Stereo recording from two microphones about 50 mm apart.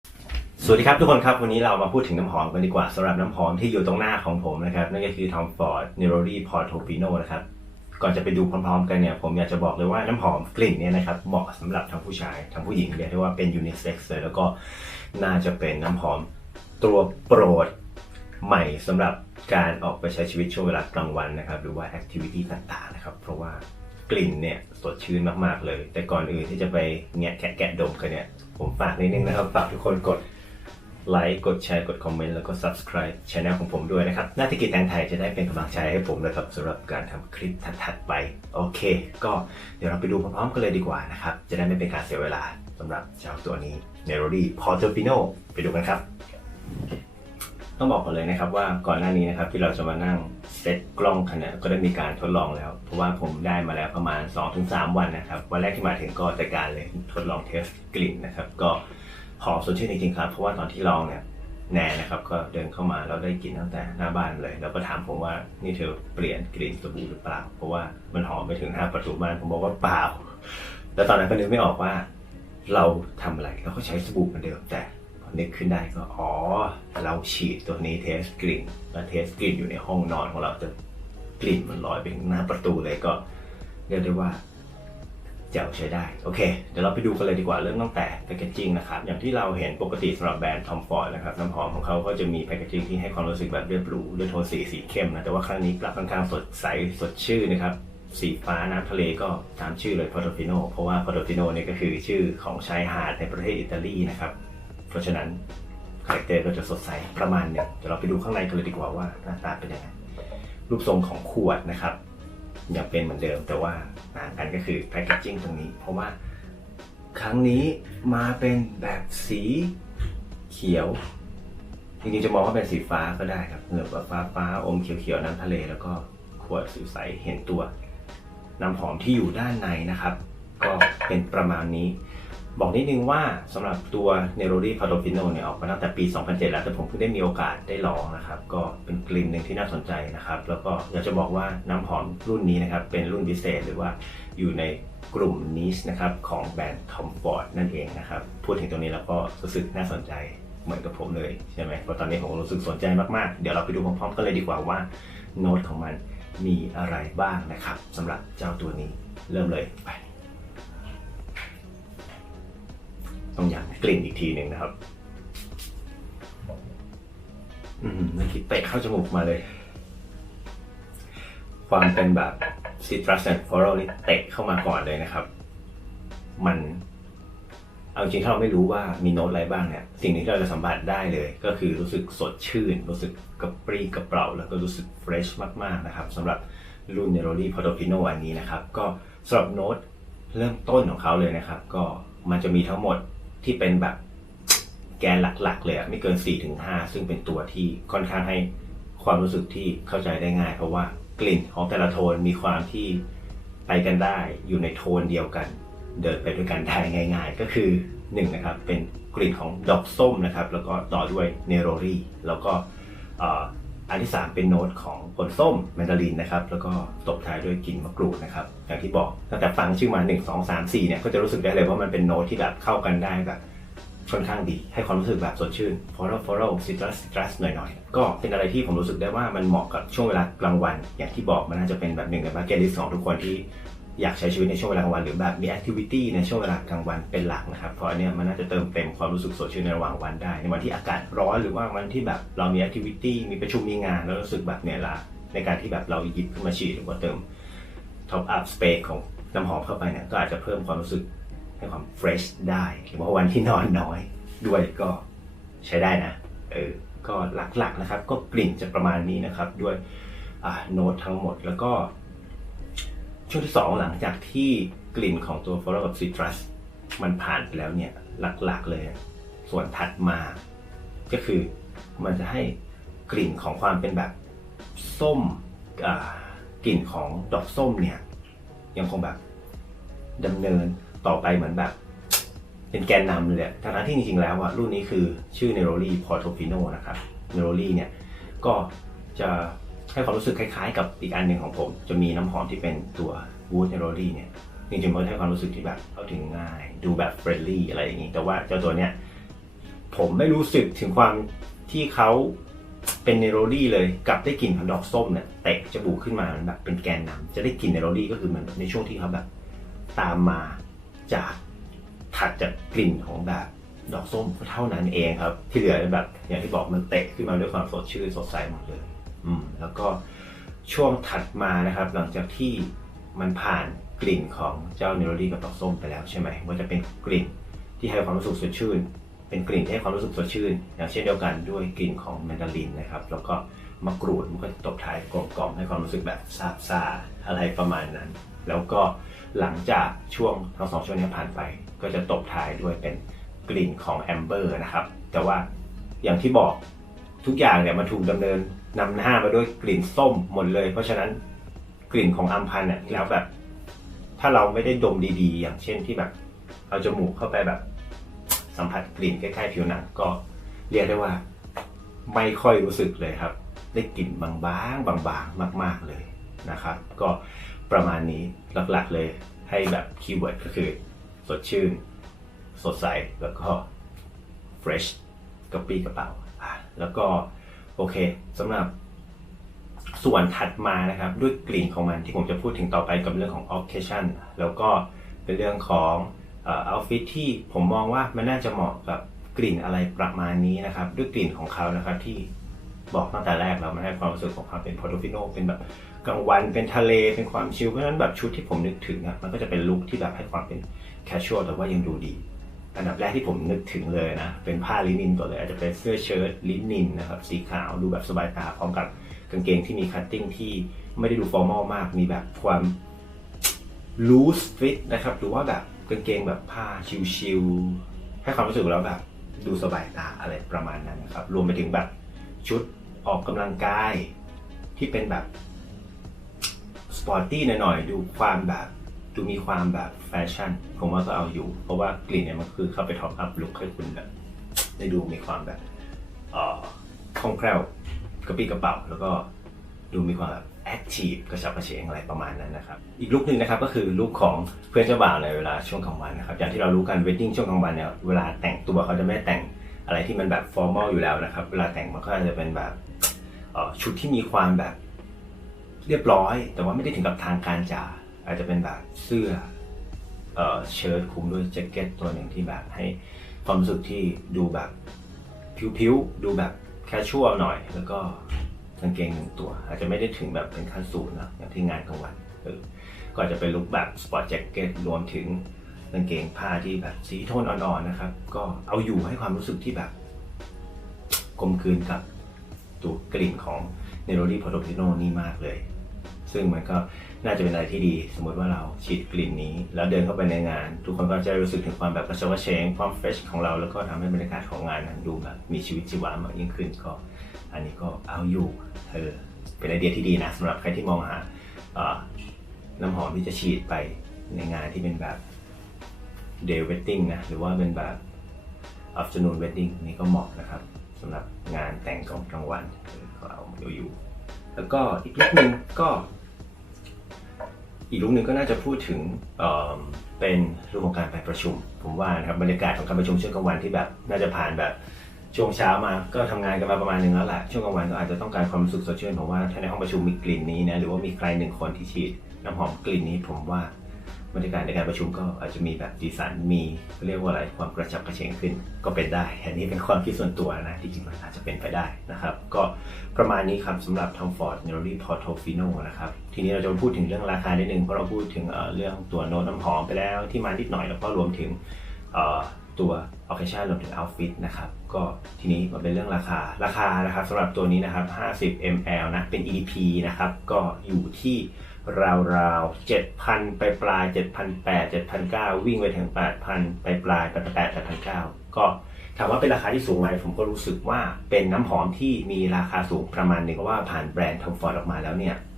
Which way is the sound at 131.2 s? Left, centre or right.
Centre.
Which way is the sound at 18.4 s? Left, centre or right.
Left.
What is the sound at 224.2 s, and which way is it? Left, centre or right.
A man's voice, centre.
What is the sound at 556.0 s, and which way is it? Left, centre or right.
Speech, centre.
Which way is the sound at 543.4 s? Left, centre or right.
Centre.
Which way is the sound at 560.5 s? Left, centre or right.
Centre.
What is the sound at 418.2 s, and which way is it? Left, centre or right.
Speech, centre.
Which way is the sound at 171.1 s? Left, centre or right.
Centre.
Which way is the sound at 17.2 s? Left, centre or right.
Centre.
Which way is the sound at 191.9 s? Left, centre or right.
Centre.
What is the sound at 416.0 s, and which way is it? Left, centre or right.
Speech, centre.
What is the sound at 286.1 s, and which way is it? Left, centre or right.
Speech, left.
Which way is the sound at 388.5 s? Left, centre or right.
Centre.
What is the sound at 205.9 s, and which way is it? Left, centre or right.
Speech, centre.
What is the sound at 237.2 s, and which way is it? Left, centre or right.
Speech, centre.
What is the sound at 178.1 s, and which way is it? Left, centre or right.
Speech, centre.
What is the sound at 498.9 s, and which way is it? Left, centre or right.
Speech, left.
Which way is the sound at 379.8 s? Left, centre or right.
Centre.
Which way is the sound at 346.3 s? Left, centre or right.
Centre.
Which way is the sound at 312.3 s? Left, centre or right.
Centre.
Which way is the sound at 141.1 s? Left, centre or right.
Left.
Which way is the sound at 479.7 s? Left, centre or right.
Centre.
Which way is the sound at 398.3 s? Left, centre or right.
Centre.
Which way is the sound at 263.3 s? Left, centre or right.
Centre.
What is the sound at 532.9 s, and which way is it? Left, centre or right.
Speech, left.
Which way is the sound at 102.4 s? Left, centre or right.
Centre.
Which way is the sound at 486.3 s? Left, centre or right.
Centre.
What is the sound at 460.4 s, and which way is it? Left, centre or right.
Speech, centre.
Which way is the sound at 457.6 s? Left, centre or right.
Centre.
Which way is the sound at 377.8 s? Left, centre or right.
Centre.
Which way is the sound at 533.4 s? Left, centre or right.
Centre.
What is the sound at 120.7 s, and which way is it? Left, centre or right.
Speech, centre.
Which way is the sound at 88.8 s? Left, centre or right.
Centre.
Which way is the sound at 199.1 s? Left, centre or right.
Left.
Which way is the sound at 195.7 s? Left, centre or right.
Centre.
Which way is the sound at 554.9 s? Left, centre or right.
Centre.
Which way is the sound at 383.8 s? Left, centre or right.
Centre.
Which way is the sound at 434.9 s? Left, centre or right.
Centre.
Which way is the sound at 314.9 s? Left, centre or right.
Centre.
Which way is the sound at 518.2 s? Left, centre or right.
Centre.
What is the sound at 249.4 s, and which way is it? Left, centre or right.
Speech, centre.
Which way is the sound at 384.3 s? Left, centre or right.
Centre.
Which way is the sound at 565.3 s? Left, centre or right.
Centre.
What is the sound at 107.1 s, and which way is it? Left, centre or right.
Speech, left.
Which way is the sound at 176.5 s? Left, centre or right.
Centre.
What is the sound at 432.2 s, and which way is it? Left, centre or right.
Speech, centre.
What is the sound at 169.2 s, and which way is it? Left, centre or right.
Speech, left.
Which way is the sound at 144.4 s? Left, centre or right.
Centre.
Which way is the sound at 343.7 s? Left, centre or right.
Centre.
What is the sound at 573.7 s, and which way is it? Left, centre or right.
Speech, left.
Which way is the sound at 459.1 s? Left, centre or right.
Centre.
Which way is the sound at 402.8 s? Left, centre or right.
Left.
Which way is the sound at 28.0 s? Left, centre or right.
Left.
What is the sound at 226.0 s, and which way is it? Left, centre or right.
Speech, centre.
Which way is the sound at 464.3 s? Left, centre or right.
Centre.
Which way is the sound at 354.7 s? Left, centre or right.
Centre.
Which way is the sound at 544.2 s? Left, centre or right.
Left.